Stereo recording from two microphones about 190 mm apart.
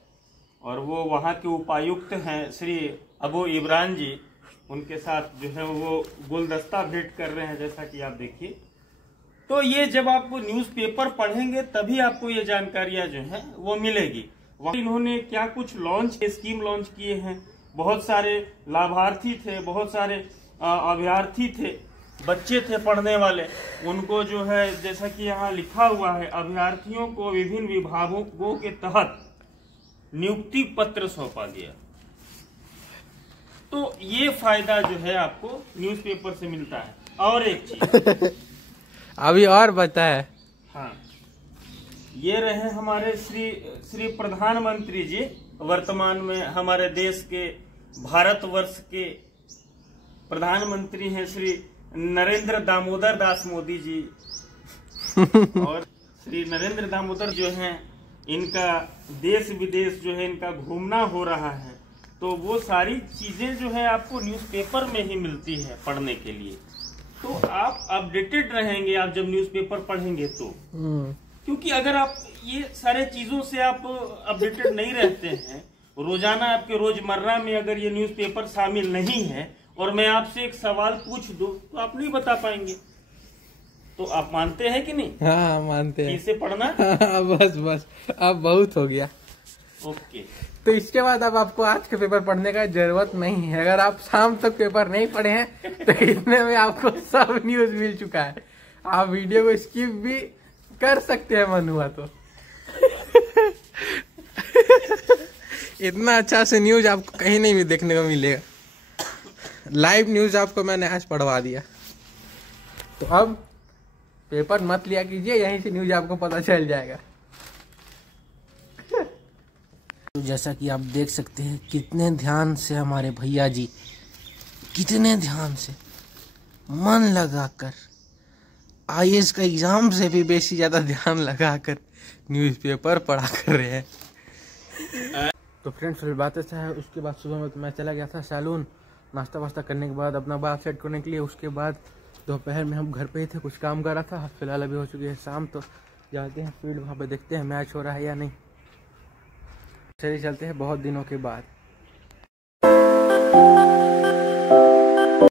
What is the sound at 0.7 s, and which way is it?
Speech, 5° left (ahead or behind).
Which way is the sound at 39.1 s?
5° left (ahead or behind).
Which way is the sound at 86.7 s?
45° left (ahead or behind).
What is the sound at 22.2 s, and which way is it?
A man's voice, 5° left (ahead or behind).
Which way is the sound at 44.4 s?
10° left (ahead or behind).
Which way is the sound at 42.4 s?
15° left (ahead or behind).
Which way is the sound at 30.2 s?
Centre (ahead or behind).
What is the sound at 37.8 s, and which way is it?
Speech, 20° left (ahead or behind).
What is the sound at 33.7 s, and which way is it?
A man's voice, centre (ahead or behind).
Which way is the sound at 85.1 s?
50° left (ahead or behind).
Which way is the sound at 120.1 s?
10° left (ahead or behind).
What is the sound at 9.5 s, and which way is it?
Speech, 10° left (ahead or behind).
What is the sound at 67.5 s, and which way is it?
A man's voice, 5° left (ahead or behind).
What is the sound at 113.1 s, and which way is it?
Speech, 20° left (ahead or behind).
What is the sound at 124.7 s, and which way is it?
Speech, 5° left (ahead or behind).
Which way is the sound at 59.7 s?
5° left (ahead or behind).